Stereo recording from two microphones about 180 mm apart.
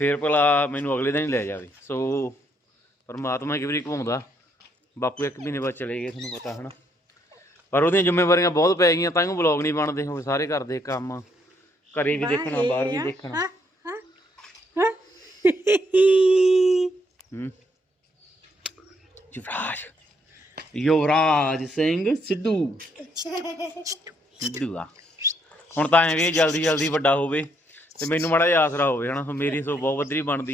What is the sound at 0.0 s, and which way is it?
A man's voice, 10° left (ahead or behind).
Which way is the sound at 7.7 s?
10° left (ahead or behind).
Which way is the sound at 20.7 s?
5° left (ahead or behind).